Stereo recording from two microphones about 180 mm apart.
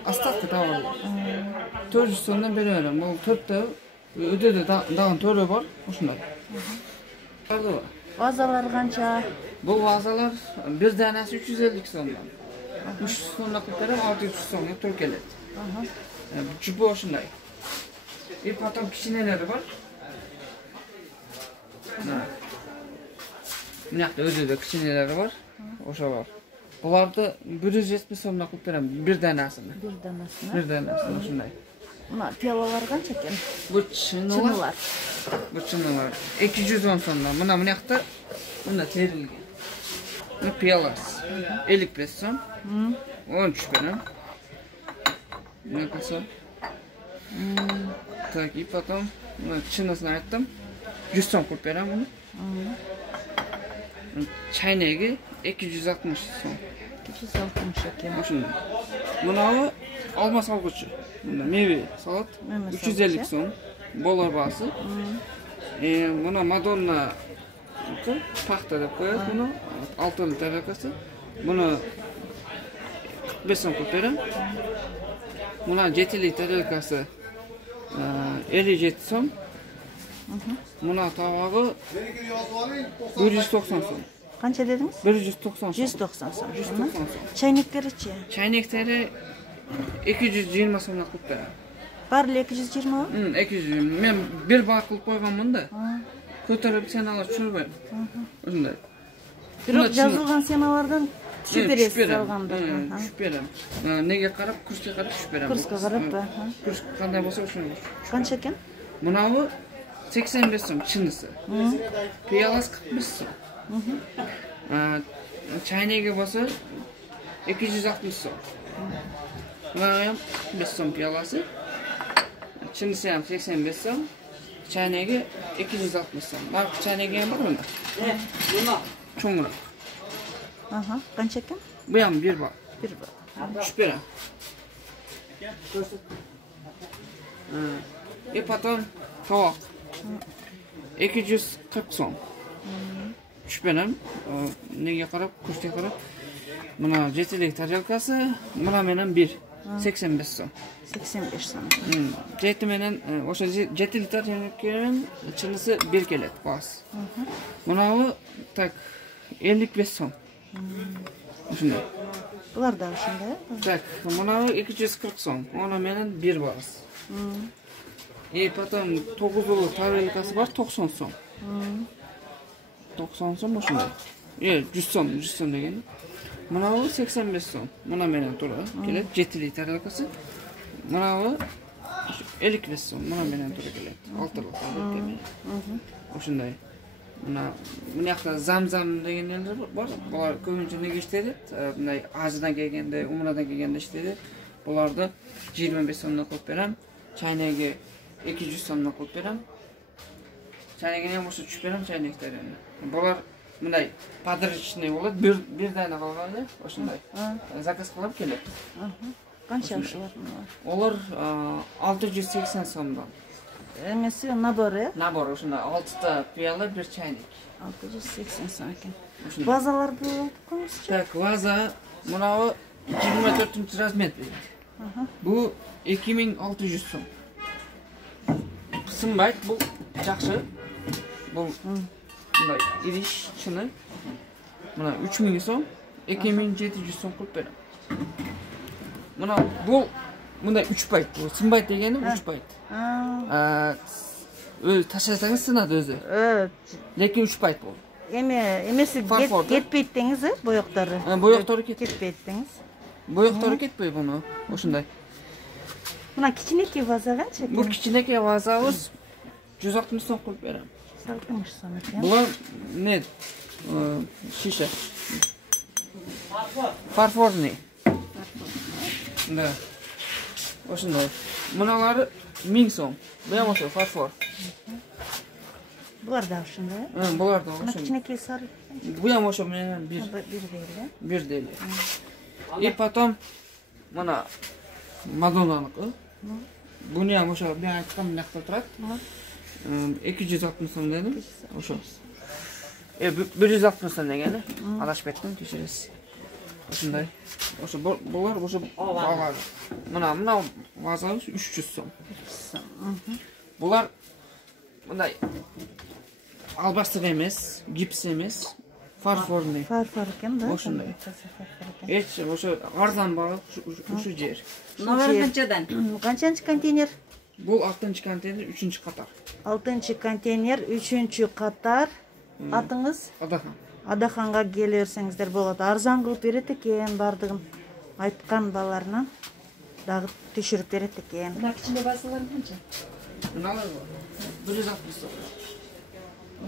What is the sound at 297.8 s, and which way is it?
Speech, 40° right (ahead or behind).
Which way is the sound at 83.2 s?
45° right (ahead or behind).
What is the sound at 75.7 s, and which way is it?
Speech, 45° right (ahead or behind).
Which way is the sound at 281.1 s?
25° right (ahead or behind).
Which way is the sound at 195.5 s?
60° right (ahead or behind).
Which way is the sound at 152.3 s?
40° right (ahead or behind).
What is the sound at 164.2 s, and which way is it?
Speech, 45° right (ahead or behind).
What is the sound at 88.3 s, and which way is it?
Speech, 50° right (ahead or behind).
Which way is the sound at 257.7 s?
25° right (ahead or behind).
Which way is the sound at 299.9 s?
25° right (ahead or behind).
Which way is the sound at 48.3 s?
60° right (ahead or behind).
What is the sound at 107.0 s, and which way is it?
Speech, 55° right (ahead or behind).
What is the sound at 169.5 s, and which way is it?
Speech, 45° right (ahead or behind).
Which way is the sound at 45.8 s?
60° right (ahead or behind).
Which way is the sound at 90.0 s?
55° right (ahead or behind).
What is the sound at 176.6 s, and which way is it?
Speech, 45° right (ahead or behind).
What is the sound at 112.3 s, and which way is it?
Speech, 60° right (ahead or behind).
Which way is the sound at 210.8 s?
40° right (ahead or behind).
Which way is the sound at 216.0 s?
30° right (ahead or behind).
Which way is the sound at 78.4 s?
45° right (ahead or behind).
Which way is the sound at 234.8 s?
25° right (ahead or behind).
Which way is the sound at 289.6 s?
50° right (ahead or behind).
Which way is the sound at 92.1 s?
Centre (ahead or behind).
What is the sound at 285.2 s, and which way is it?
A man's voice, 40° right (ahead or behind).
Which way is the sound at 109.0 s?
55° right (ahead or behind).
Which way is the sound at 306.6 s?
40° right (ahead or behind).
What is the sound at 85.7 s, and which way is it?
Speech, centre (ahead or behind).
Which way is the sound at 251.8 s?
Centre (ahead or behind).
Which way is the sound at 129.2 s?
60° right (ahead or behind).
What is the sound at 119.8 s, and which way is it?
Speech, 55° right (ahead or behind).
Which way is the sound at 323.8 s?
5° right (ahead or behind).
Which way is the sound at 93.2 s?
65° right (ahead or behind).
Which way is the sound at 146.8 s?
45° right (ahead or behind).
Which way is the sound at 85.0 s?
40° right (ahead or behind).